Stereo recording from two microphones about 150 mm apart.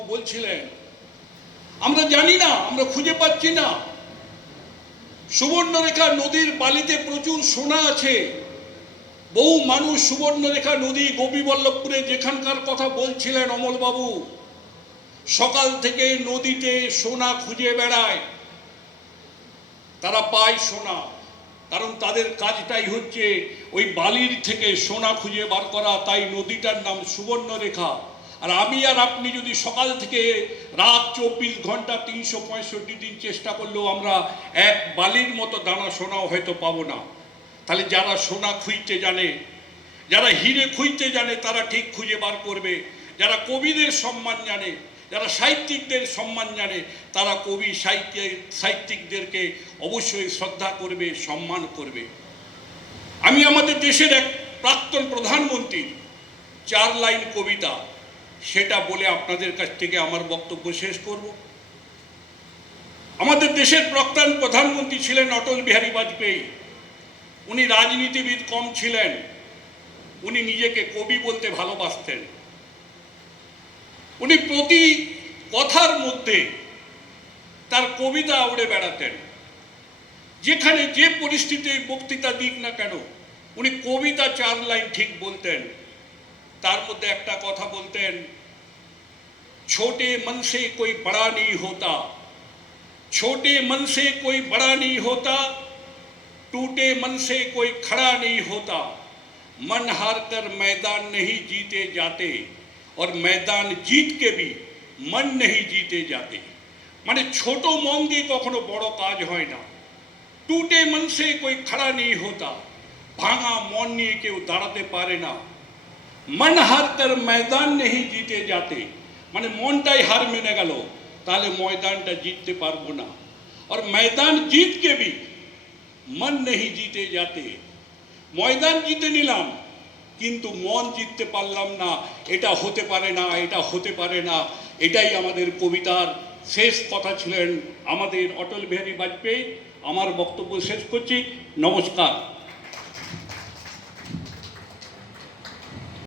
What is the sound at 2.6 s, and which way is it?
A man's voice, 25° right (ahead or behind).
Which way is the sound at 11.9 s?
25° right (ahead or behind).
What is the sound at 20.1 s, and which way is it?
A man's voice, 20° right (ahead or behind).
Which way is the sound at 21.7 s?
20° right (ahead or behind).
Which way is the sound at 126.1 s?
Centre (ahead or behind).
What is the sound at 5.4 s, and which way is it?
A man's voice, 20° right (ahead or behind).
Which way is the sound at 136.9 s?
10° right (ahead or behind).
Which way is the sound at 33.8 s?
5° right (ahead or behind).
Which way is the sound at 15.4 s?
25° right (ahead or behind).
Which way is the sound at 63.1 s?
5° right (ahead or behind).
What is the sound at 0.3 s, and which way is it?
A man's voice, 15° right (ahead or behind).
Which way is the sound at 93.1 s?
5° right (ahead or behind).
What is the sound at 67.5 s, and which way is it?
A man's voice, 5° right (ahead or behind).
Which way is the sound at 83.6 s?
5° right (ahead or behind).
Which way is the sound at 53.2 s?
5° right (ahead or behind).